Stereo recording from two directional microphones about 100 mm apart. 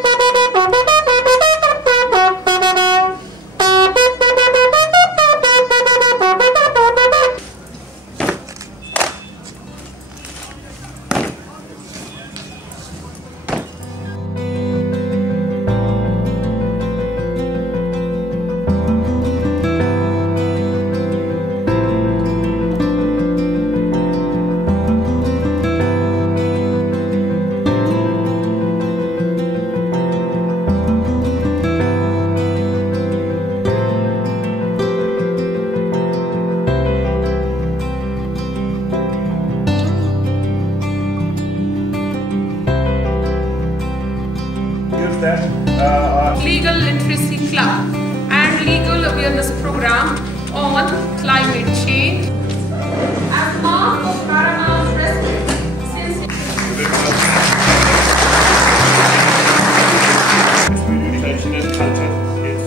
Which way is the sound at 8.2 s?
10° left (ahead or behind).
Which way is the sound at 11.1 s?
10° right (ahead or behind).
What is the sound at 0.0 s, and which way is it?
Trumpet, 50° right (ahead or behind).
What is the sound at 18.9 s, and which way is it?
Music, centre (ahead or behind).